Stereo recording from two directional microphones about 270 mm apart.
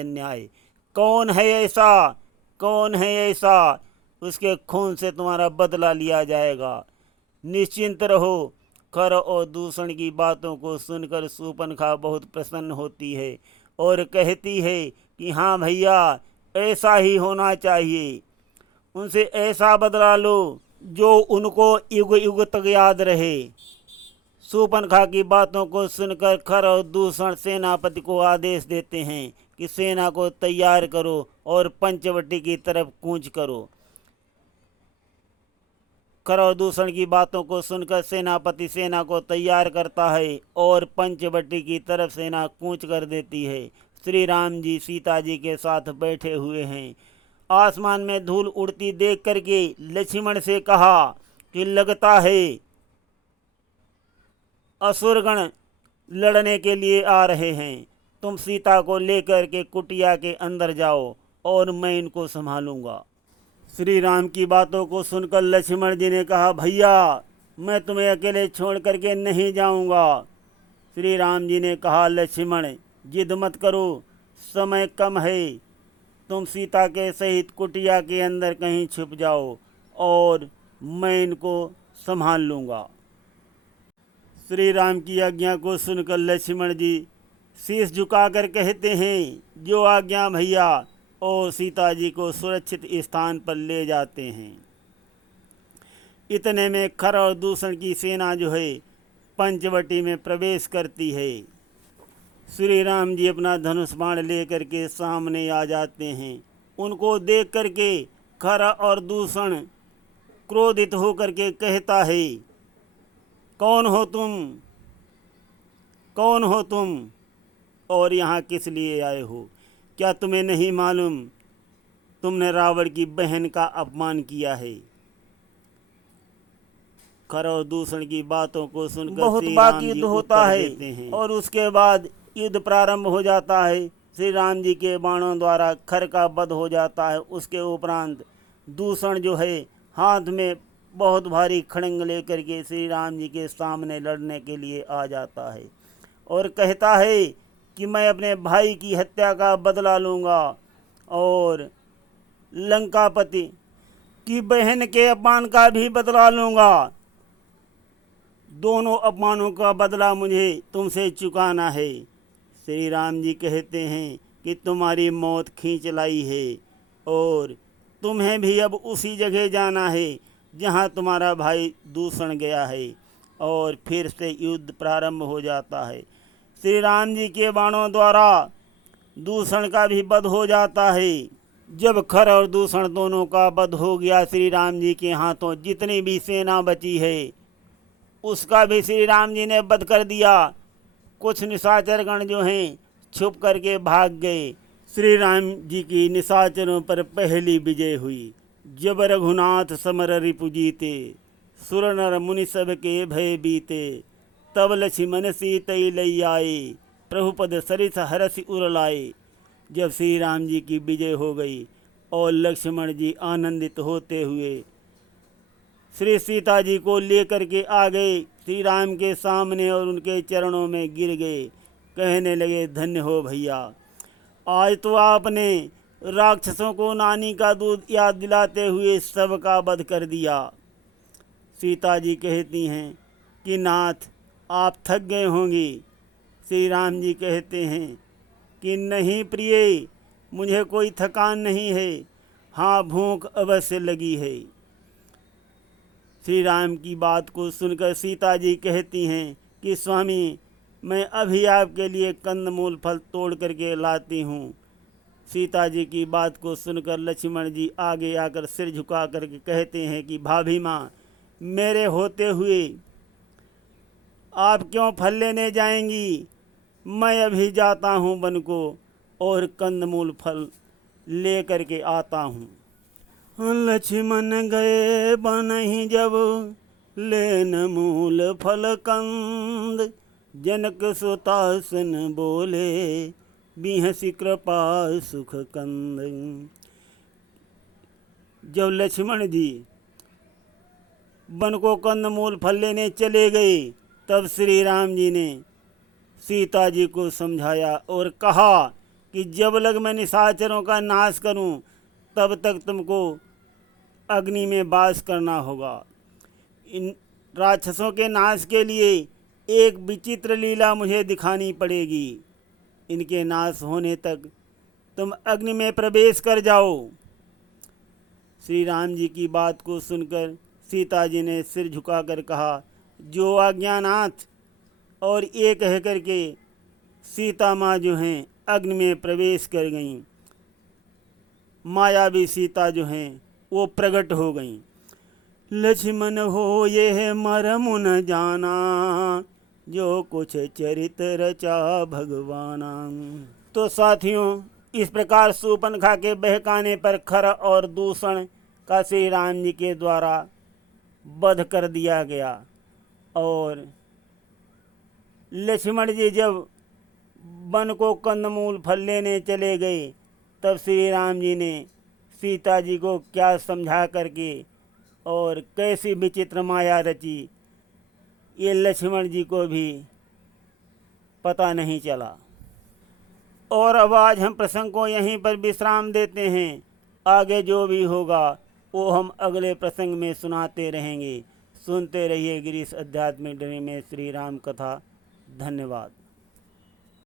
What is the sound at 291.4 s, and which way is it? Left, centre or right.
Speech, right.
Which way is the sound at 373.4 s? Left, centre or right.
Right.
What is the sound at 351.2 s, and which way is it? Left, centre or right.
Speech, centre.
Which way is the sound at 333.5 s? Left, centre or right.
Right.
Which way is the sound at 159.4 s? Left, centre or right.
Centre.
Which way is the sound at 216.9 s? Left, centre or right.
Centre.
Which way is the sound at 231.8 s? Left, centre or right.
Centre.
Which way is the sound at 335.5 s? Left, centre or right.
Centre.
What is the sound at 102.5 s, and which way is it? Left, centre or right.
A man's voice, right.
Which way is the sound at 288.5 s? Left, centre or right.
Right.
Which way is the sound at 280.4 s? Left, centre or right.
Centre.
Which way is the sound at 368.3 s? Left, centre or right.
Centre.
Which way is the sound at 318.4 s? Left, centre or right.
Centre.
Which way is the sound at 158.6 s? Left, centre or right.
Right.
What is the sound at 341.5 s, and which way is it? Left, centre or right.
Mantra, centre.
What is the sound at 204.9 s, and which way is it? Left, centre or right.
A man's voice, right.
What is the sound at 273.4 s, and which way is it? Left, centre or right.
Mantra, centre.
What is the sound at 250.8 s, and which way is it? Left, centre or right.
A man's voice, centre.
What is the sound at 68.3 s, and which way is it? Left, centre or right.
Speech, centre.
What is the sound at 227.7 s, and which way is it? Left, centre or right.
Speech, centre.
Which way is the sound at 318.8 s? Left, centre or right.
Centre.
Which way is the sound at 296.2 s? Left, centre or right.
Right.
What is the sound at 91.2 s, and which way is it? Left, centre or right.
Speech, centre.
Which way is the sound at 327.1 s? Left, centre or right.
Centre.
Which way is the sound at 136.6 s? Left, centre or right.
Centre.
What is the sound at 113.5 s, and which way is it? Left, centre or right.
A man's voice, centre.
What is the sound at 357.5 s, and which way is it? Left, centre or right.
Speech, centre.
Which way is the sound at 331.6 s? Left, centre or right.
Centre.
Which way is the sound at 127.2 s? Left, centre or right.
Centre.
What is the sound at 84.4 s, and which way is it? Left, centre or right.
Speech, centre.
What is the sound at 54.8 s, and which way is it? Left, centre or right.
Speech, centre.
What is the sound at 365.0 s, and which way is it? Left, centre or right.
Speech, centre.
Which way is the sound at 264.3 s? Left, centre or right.
Centre.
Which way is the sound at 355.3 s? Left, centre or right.
Centre.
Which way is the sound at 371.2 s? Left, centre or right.
Centre.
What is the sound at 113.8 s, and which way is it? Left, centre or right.
A man's voice, centre.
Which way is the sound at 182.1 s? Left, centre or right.
Right.